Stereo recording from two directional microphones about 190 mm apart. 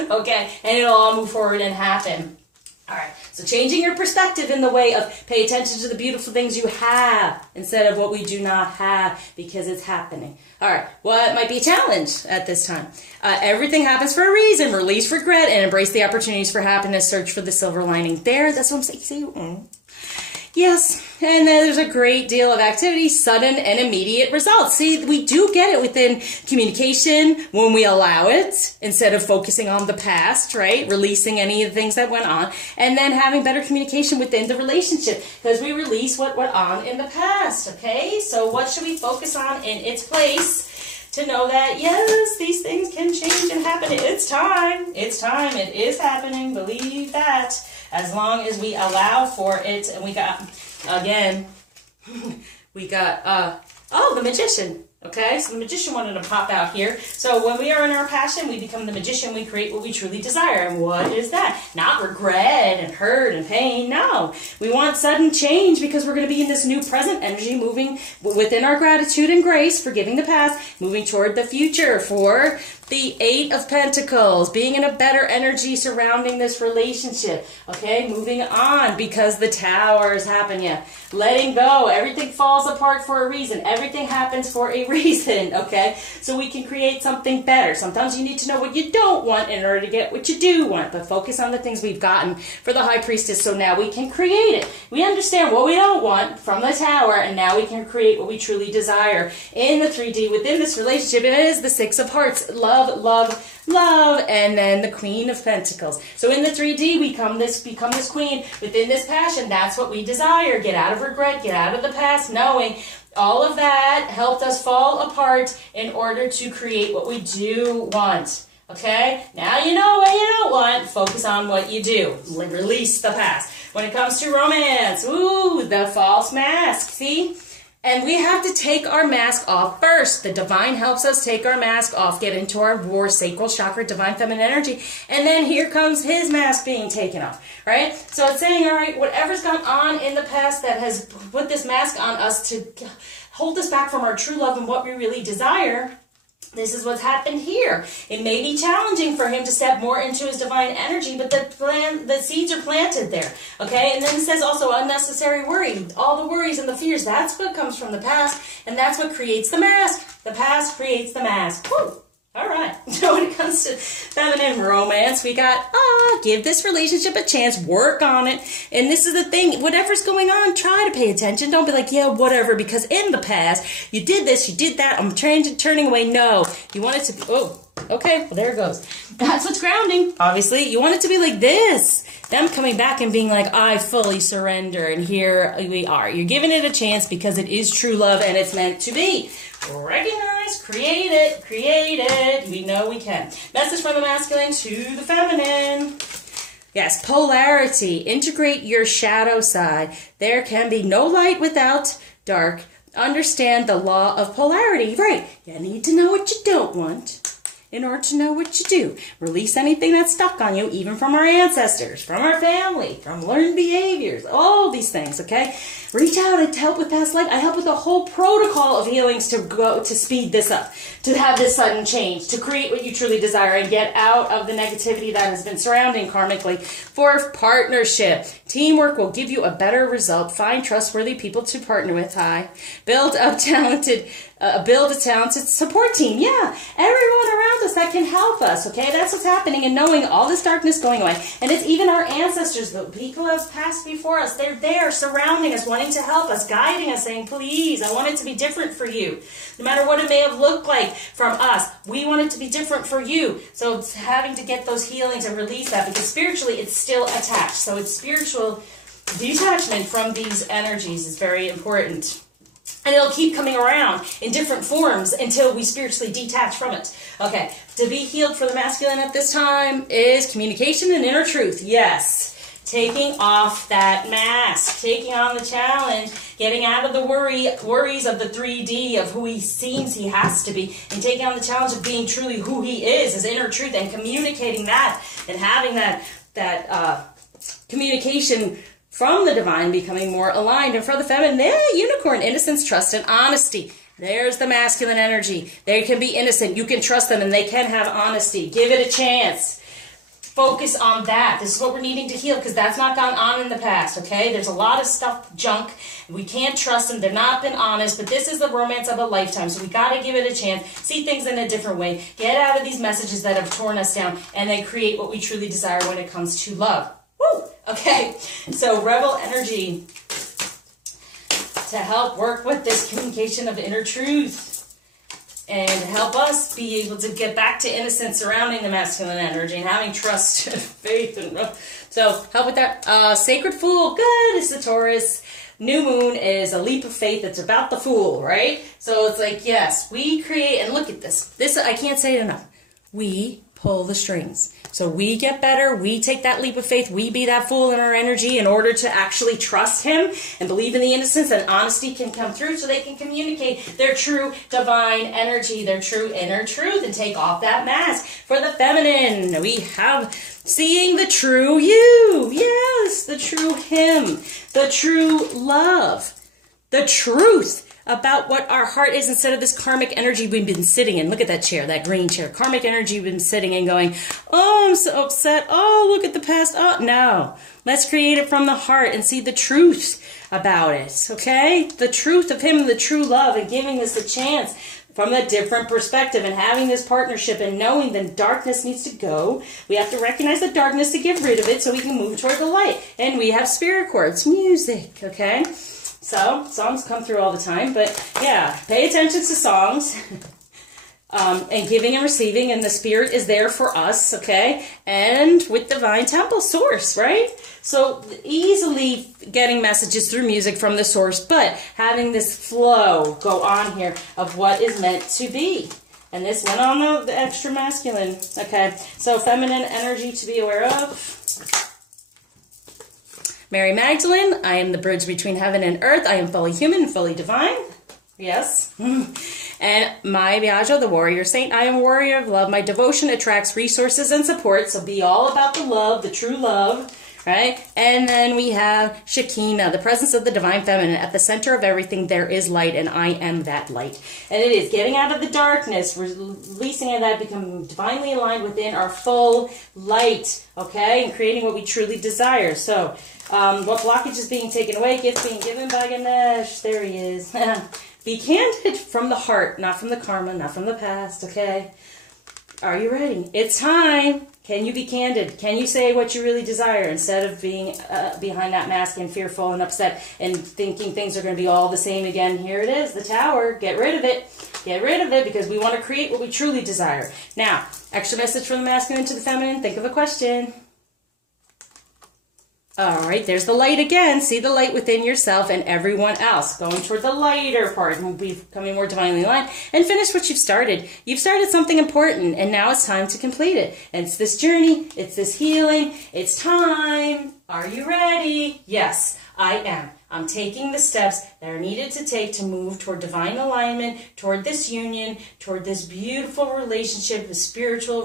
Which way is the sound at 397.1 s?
50° left (ahead or behind).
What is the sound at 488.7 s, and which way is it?
Speech, 50° left (ahead or behind).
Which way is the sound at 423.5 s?
50° left (ahead or behind).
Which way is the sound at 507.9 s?
25° left (ahead or behind).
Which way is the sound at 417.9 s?
40° left (ahead or behind).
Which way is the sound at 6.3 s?
50° left (ahead or behind).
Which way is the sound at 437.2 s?
50° left (ahead or behind).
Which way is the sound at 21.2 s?
50° left (ahead or behind).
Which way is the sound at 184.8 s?
40° left (ahead or behind).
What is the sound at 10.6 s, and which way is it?
A woman's voice, 50° left (ahead or behind).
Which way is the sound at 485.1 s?
50° left (ahead or behind).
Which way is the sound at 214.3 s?
50° left (ahead or behind).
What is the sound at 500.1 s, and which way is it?
A woman's voice, 35° left (ahead or behind).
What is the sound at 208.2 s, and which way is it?
Speech, 50° left (ahead or behind).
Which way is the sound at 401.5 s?
50° left (ahead or behind).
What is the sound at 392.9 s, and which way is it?
A woman's voice, 50° left (ahead or behind).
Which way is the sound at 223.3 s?
45° left (ahead or behind).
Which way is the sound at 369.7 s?
50° left (ahead or behind).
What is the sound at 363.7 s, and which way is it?
Speech, 50° left (ahead or behind).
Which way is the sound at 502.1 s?
35° left (ahead or behind).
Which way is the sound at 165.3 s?
55° left (ahead or behind).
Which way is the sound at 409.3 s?
55° left (ahead or behind).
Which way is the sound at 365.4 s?
55° left (ahead or behind).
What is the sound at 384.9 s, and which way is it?
Speech, 45° left (ahead or behind).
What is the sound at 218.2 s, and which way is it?
Speech, 45° left (ahead or behind).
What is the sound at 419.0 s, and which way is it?
Speech, 40° left (ahead or behind).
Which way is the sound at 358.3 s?
50° left (ahead or behind).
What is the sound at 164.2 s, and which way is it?
Speech, 50° left (ahead or behind).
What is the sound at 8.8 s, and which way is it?
A woman's voice, 55° left (ahead or behind).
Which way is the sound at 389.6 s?
45° left (ahead or behind).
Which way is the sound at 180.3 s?
40° left (ahead or behind).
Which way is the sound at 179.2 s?
Centre (ahead or behind).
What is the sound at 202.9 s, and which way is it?
A woman's voice, 50° left (ahead or behind).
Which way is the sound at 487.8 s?
30° left (ahead or behind).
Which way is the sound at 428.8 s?
50° left (ahead or behind).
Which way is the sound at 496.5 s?
40° left (ahead or behind).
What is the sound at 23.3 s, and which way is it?
Speech, 50° left (ahead or behind).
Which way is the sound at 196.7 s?
55° left (ahead or behind).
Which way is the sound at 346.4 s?
45° left (ahead or behind).